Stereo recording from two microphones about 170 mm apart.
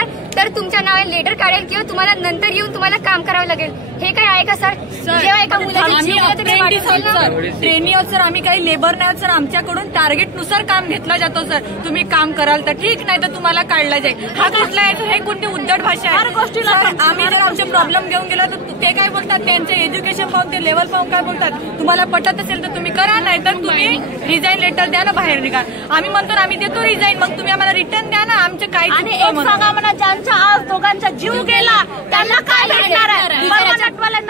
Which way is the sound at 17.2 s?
15° right (ahead or behind).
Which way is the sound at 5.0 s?
50° right (ahead or behind).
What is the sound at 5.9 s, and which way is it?
A woman's voice, 35° right (ahead or behind).